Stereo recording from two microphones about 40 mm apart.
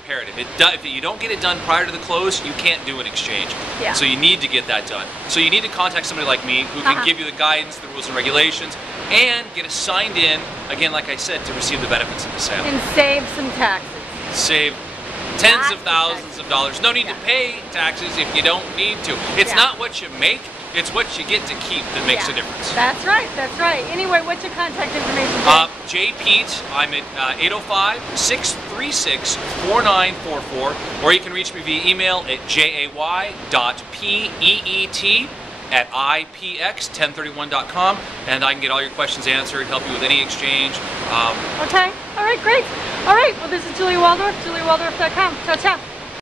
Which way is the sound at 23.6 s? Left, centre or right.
Right.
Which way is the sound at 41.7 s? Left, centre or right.
Right.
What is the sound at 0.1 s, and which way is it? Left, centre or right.
A man's voice, centre.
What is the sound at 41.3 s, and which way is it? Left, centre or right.
Speech, right.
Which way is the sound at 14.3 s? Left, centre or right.
Centre.